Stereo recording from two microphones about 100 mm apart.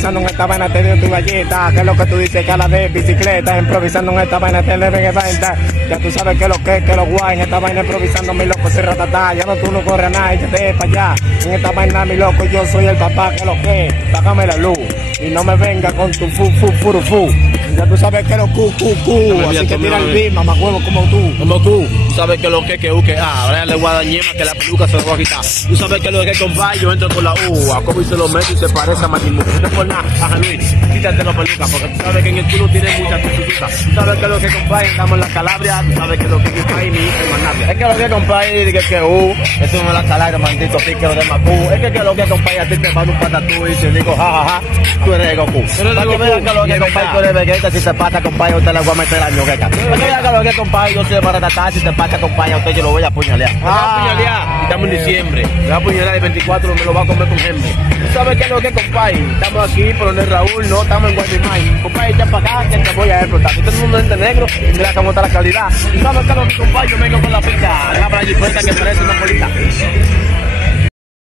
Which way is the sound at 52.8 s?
20° left (ahead or behind).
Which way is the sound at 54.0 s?
10° right (ahead or behind).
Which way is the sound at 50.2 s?
30° right (ahead or behind).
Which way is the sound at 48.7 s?
5° left (ahead or behind).